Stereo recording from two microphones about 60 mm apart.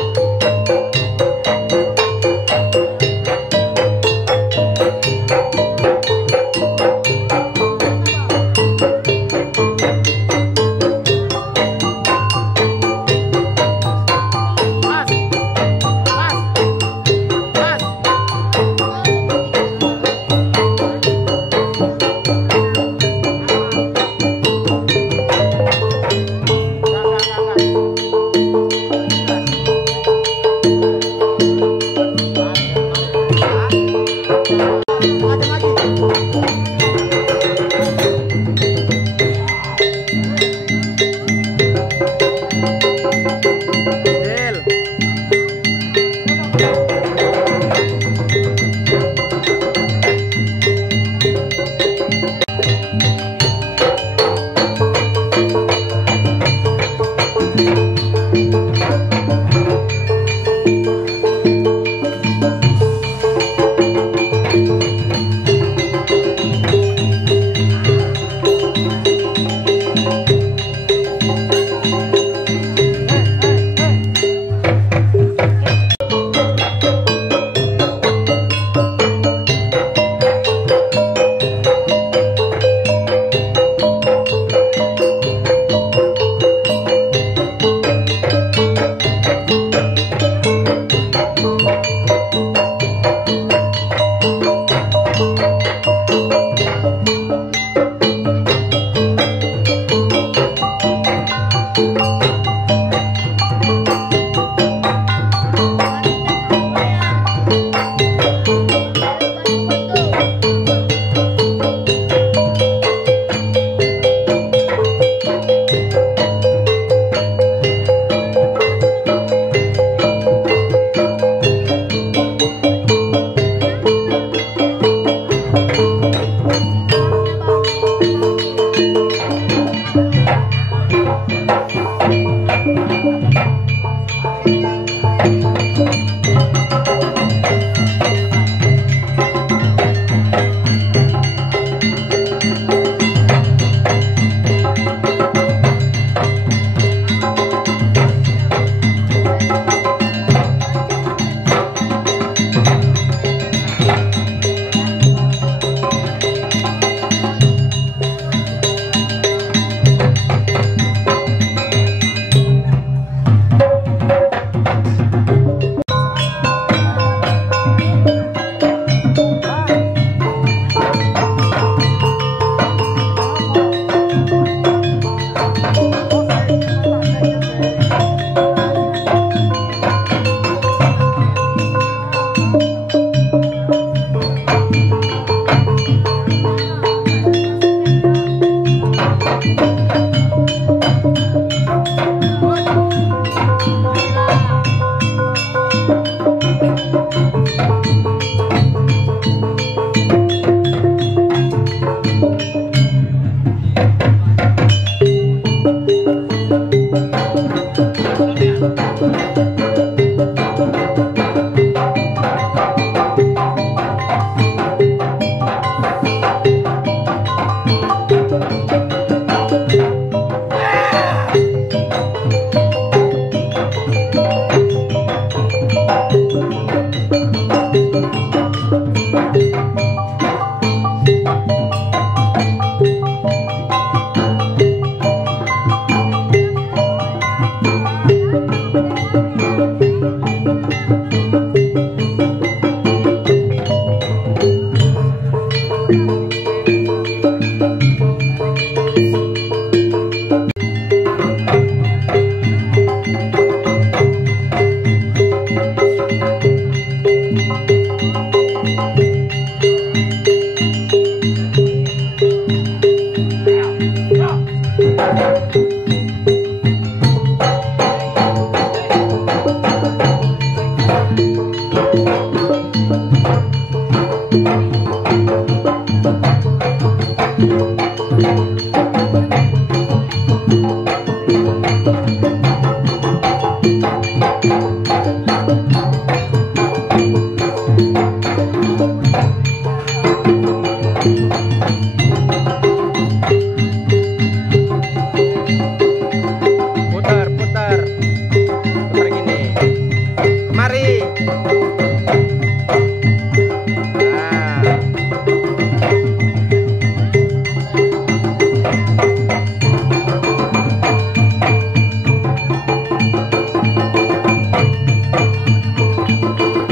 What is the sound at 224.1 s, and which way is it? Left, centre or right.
Music, right.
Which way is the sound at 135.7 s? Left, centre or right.
Right.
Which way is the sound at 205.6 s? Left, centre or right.
Right.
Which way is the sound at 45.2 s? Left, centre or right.
Right.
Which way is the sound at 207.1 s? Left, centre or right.
Right.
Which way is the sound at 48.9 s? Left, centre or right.
Right.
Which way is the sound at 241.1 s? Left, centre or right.
Right.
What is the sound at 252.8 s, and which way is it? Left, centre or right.
Music, right.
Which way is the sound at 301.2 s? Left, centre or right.
Right.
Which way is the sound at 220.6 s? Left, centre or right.
Centre.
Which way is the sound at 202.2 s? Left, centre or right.
Right.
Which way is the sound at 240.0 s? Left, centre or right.
Right.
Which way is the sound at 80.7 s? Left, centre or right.
Right.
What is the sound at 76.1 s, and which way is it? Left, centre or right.
Music, right.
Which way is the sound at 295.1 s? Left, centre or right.
Right.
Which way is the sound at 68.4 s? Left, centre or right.
Right.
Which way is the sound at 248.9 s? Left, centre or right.
Right.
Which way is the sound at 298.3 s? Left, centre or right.
Right.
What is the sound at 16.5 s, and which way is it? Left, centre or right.
Music, right.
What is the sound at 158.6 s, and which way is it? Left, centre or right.
Music, right.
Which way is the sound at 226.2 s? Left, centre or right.
Right.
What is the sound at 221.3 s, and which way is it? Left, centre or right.
Music, right.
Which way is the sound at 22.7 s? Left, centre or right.
Right.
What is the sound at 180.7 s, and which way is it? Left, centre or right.
Music, right.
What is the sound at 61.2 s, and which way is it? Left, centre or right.
Music, right.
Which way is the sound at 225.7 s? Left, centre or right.
Right.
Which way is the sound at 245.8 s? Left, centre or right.
Right.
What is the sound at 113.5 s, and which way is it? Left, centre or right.
Music, right.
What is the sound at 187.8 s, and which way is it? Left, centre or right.
Music, right.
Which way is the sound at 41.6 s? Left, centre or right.
Right.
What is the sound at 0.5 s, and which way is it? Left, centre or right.
Music, right.